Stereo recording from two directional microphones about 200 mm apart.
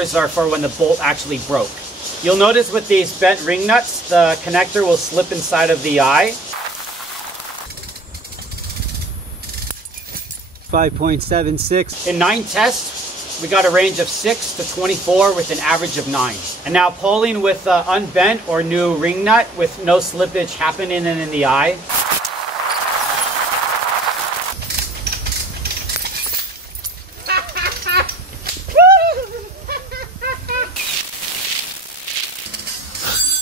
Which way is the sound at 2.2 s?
5° right (ahead or behind).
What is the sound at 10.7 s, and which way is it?
Speech, 45° right (ahead or behind).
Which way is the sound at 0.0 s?
5° right (ahead or behind).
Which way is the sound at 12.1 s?
5° right (ahead or behind).